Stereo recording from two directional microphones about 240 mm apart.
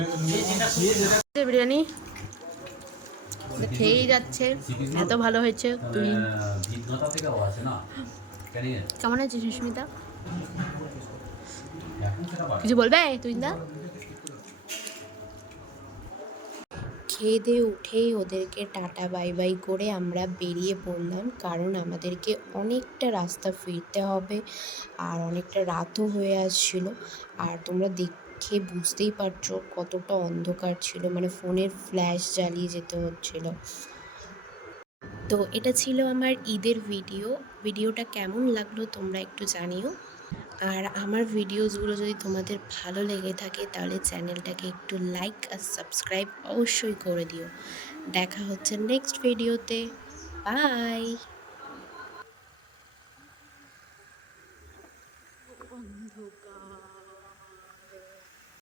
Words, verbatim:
বিরিয়ানি খেয়েই যাচ্ছে, এত ভালো হয়েছে। তুই কেমন আছিস সুস্মিতা? কিছু বলবে তুই না? খেয়ে দিয়ে উঠেই ওদেরকে টাটা বাই বাই করে আমরা বেরিয়ে পড়লাম, কারণ আমাদেরকে অনেকটা রাস্তা ফিরতে হবে আর অনেকটা রাতও হয়ে আসছিল। আর তোমরা দেখে বুঝতেই পারছো কতটা অন্ধকার ছিল, মানে ফোনের ফ্ল্যাশ জ্বালিয়ে যেতে হচ্ছিল। তো এটা ছিল আমার ঈদের ভিডিও। ভিডিওটা কেমন লাগলো তোমরা একটু জানিও। আর আমার ভিডিওসগুলো যদি তোমাদের ভালো লেগে থাকে তাহলে চ্যানেলটাকে একটু লাইক আর সাবস্ক্রাইব অবশ্যই করে দিও। দেখা হচ্ছে নেক্সট ভিডিওতে। বাই।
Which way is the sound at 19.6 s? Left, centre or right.
Right.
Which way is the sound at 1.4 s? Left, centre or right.
Centre.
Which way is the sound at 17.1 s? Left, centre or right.
Right.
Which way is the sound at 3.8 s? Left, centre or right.
Centre.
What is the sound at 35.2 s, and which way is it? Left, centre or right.
Speech, right.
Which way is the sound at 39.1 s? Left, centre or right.
Right.